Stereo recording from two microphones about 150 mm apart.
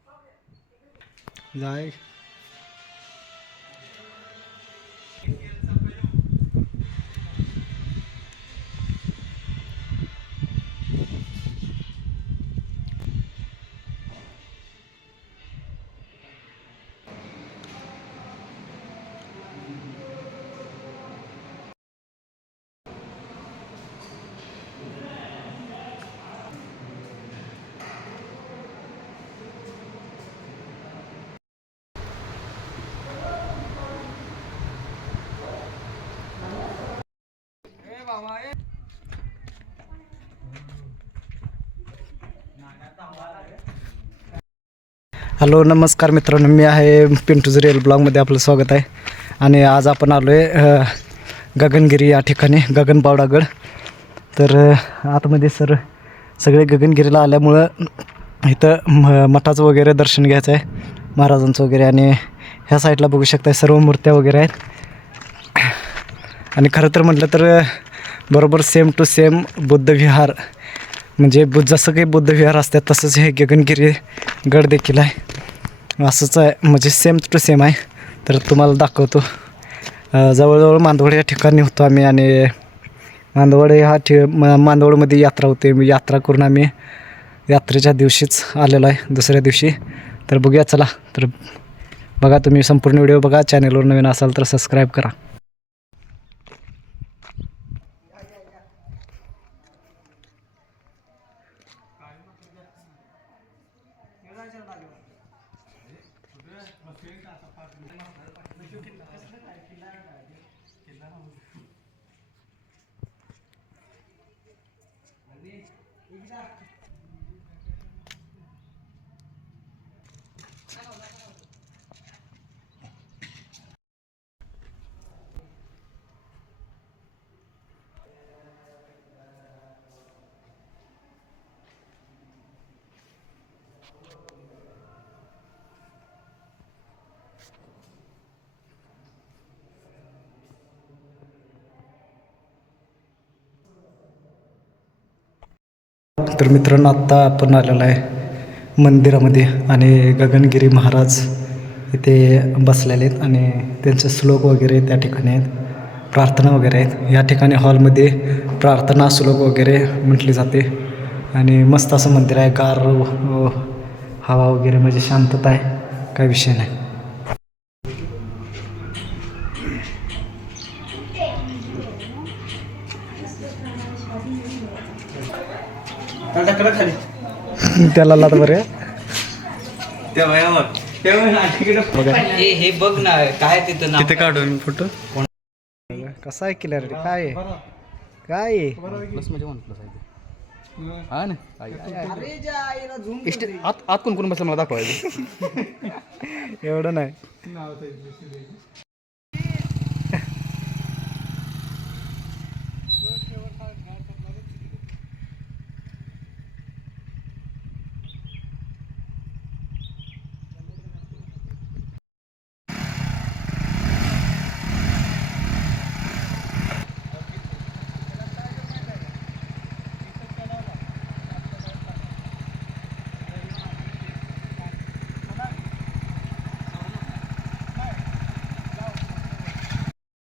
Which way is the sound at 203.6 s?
80° right.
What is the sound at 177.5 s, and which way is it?
Speech, 20° right (ahead or behind).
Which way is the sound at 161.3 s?
5° left (ahead or behind).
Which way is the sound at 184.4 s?
20° right (ahead or behind).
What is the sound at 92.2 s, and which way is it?
Speech, centre (ahead or behind).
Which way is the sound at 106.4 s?
15° left (ahead or behind).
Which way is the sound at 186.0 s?
Centre (ahead or behind).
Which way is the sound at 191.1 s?
25° left (ahead or behind).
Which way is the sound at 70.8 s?
10° left (ahead or behind).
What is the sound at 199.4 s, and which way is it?
Vehicle, 65° right (ahead or behind).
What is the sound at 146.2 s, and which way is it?
A man's voice, centre (ahead or behind).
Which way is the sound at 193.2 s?
25° left (ahead or behind).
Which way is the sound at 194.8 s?
5° right (ahead or behind).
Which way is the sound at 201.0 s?
15° right (ahead or behind).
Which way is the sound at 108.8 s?
90° right.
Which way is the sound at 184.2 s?
30° right (ahead or behind).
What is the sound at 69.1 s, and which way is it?
Speech, 5° right (ahead or behind).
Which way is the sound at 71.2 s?
Centre (ahead or behind).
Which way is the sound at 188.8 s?
35° left (ahead or behind).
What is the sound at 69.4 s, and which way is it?
Speech, 10° left (ahead or behind).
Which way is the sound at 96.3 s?
15° left (ahead or behind).